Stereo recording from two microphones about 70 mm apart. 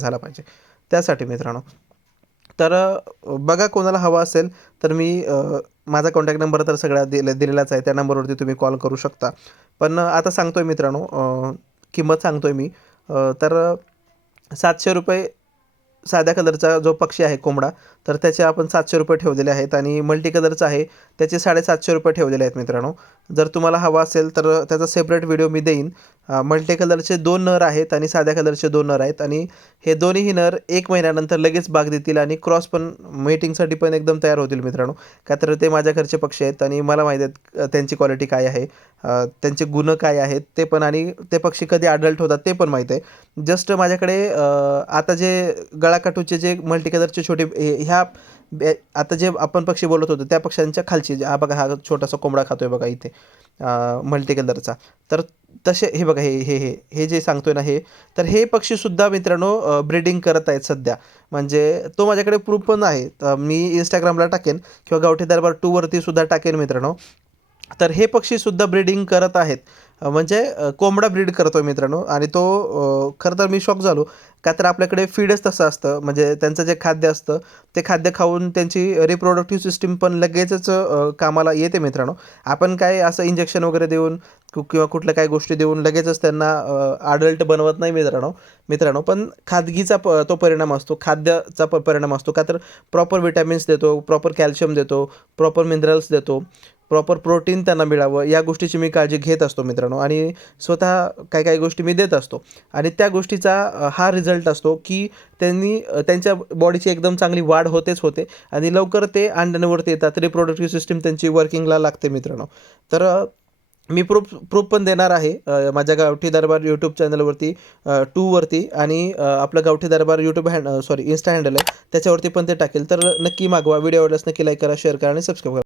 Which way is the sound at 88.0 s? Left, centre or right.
Right.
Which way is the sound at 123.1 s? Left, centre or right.
Right.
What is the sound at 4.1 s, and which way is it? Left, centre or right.
Speech, right.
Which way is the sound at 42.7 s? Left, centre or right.
Right.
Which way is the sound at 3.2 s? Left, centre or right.
Right.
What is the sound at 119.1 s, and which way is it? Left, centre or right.
Speech, right.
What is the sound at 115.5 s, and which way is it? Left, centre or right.
Speech, right.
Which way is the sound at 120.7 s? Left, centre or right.
Right.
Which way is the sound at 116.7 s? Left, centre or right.
Right.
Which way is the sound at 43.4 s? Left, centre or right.
Right.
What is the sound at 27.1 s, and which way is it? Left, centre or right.
Speech, centre.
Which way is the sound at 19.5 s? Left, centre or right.
Right.